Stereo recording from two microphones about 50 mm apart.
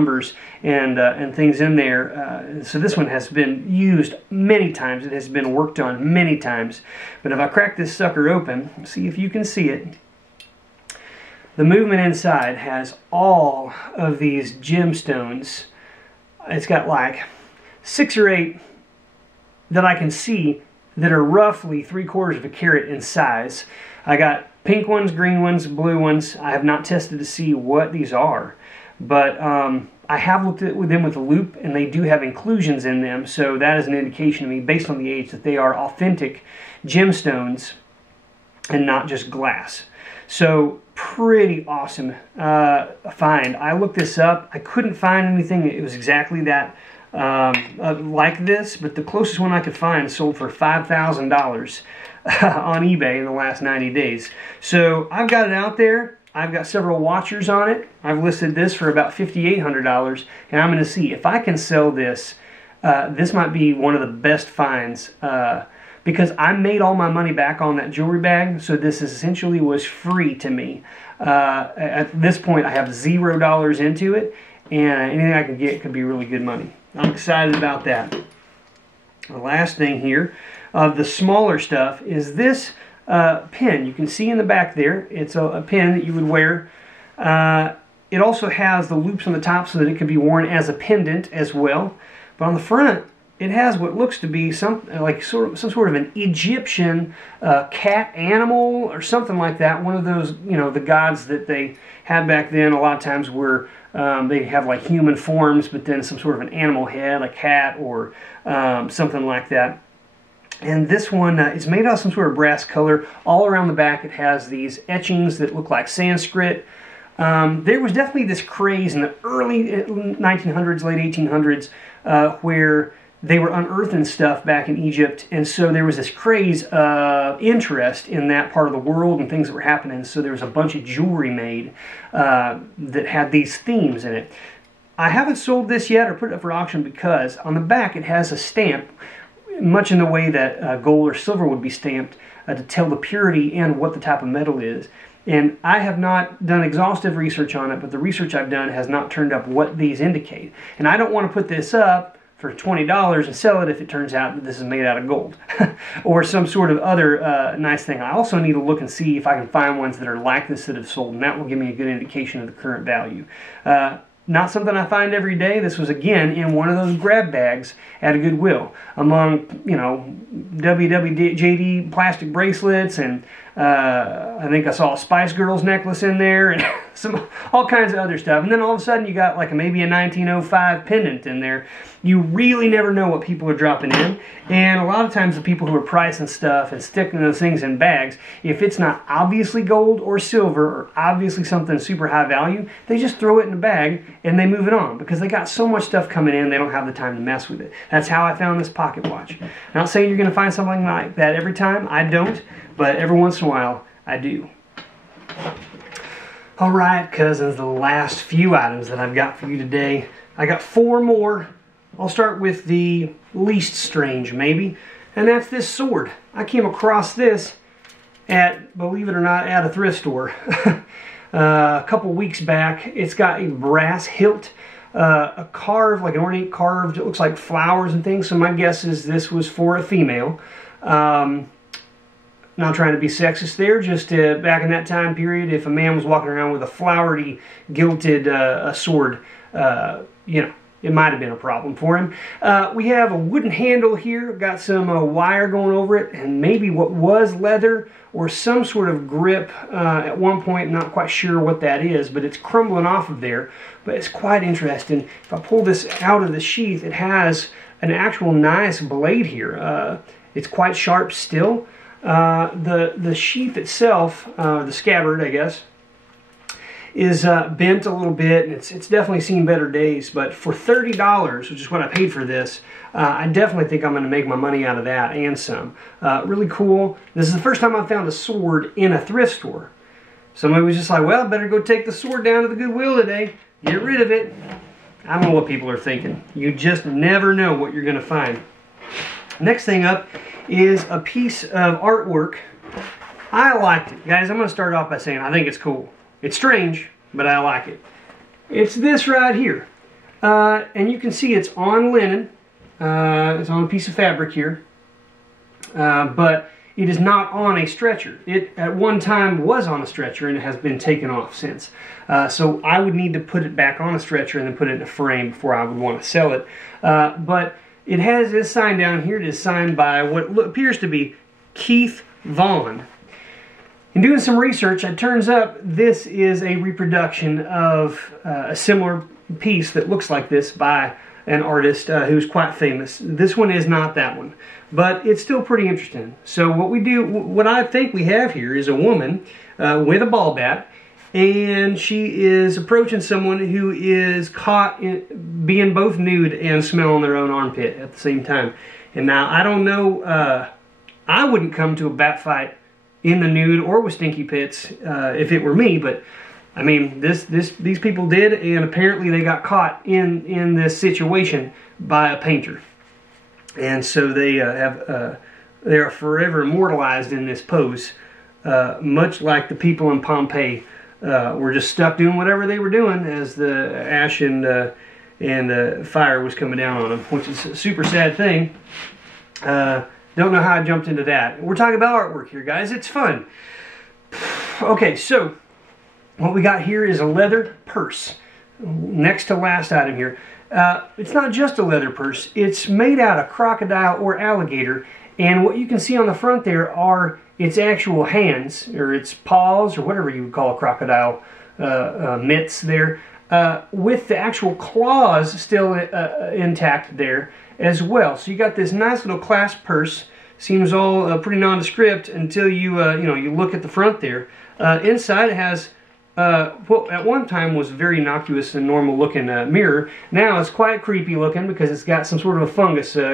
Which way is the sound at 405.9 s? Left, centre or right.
Centre.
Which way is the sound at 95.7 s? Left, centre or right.
Centre.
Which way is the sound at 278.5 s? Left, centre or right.
Centre.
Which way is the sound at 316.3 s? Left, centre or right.
Right.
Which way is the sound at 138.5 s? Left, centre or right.
Right.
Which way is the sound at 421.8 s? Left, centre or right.
Right.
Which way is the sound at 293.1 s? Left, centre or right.
Centre.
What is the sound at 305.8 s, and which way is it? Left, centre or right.
Speech, centre.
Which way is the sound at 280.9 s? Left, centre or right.
Centre.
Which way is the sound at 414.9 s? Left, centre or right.
Right.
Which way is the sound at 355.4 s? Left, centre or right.
Centre.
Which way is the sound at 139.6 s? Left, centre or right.
Centre.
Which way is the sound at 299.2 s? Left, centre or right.
Centre.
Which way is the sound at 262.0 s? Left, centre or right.
Centre.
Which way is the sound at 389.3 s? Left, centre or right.
Centre.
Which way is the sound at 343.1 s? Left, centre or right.
Right.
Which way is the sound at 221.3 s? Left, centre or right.
Centre.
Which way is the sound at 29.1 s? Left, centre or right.
Centre.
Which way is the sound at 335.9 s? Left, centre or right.
Right.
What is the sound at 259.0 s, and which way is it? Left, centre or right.
A man's voice, centre.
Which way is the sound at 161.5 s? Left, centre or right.
Centre.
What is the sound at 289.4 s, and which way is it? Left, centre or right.
Speech, centre.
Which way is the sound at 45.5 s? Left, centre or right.
Centre.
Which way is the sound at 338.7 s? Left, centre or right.
Right.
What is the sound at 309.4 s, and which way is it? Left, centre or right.
Speech, right.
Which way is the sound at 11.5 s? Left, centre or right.
Centre.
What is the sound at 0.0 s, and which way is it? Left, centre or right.
Speech, centre.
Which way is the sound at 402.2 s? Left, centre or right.
Right.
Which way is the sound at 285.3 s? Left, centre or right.
Centre.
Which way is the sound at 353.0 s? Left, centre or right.
Right.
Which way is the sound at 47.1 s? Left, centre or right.
Centre.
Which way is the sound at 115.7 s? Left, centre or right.
Centre.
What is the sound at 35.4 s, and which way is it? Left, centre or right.
Speech, centre.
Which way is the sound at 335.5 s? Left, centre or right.
Centre.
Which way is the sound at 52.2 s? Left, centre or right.
Centre.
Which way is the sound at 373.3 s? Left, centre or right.
Right.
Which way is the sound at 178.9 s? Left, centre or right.
Right.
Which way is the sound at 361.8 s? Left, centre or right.
Centre.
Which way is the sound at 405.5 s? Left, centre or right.
Right.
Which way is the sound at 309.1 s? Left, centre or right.
Centre.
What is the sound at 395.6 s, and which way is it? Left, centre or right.
Speech, right.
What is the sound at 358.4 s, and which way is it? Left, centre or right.
Speech, right.